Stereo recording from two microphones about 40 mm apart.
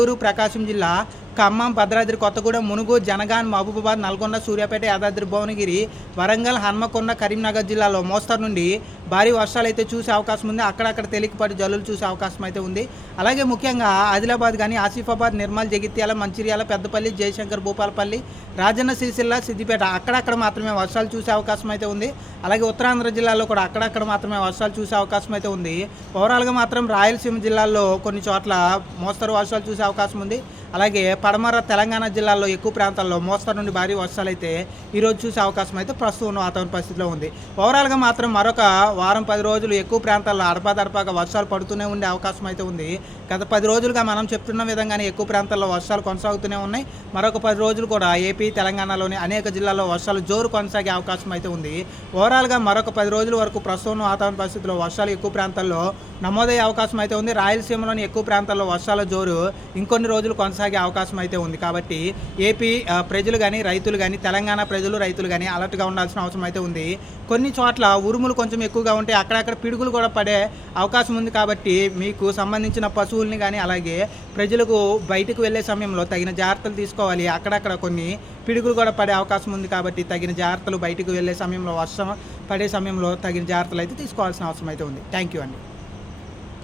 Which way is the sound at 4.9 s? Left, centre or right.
Centre.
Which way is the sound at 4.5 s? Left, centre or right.
Centre.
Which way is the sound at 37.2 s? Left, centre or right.
Right.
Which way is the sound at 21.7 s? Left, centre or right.
Centre.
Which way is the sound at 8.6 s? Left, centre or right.
Centre.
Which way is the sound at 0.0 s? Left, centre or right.
Centre.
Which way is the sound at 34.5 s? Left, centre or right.
Centre.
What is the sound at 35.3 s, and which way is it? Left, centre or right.
Speech, centre.